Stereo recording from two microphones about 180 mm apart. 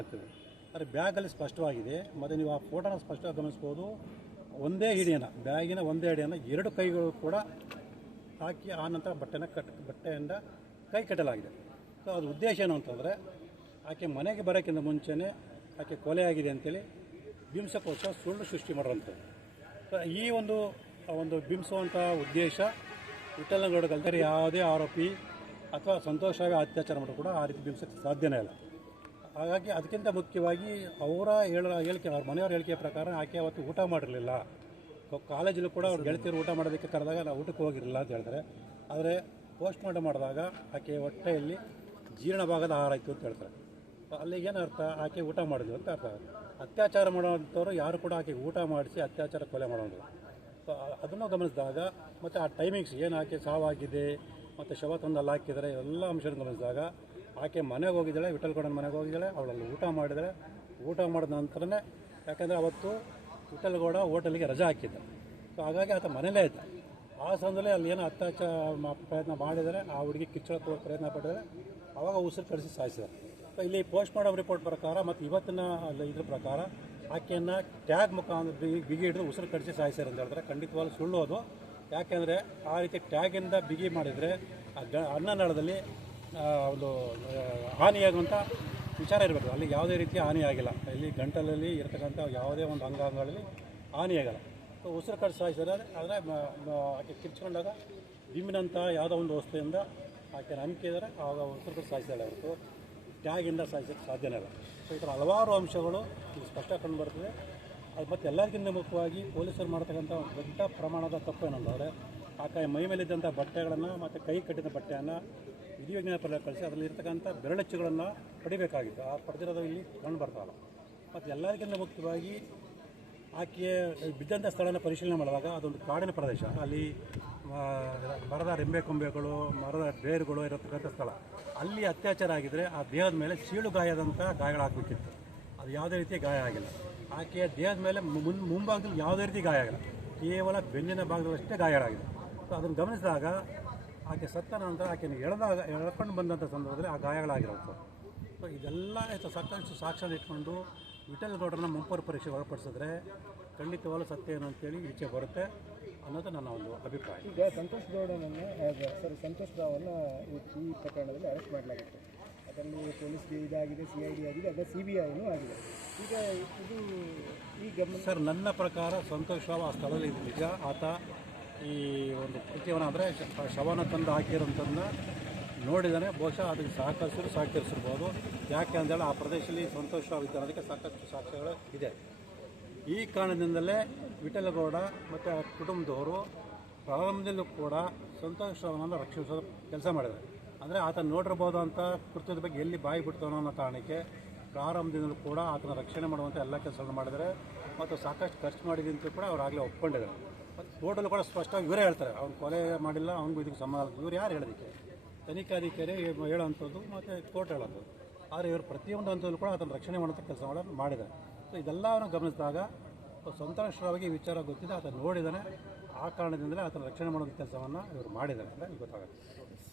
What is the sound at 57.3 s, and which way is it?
Speech, 30° right (ahead or behind).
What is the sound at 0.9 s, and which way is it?
A man's voice, 25° right (ahead or behind).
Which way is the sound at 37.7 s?
30° right (ahead or behind).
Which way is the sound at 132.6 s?
10° right (ahead or behind).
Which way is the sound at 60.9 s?
30° right (ahead or behind).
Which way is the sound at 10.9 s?
30° right (ahead or behind).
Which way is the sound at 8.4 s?
30° right (ahead or behind).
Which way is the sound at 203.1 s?
5° right (ahead or behind).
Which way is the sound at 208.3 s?
5° right (ahead or behind).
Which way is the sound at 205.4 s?
5° right (ahead or behind).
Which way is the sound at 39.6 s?
25° right (ahead or behind).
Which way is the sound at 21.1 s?
30° right (ahead or behind).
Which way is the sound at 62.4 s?
30° right (ahead or behind).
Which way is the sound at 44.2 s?
30° right (ahead or behind).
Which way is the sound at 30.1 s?
30° right (ahead or behind).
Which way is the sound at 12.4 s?
25° right (ahead or behind).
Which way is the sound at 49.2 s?
30° right (ahead or behind).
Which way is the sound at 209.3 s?
5° right (ahead or behind).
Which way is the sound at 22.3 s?
30° right (ahead or behind).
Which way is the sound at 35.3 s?
30° right (ahead or behind).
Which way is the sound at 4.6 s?
30° right (ahead or behind).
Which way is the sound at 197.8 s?
5° right (ahead or behind).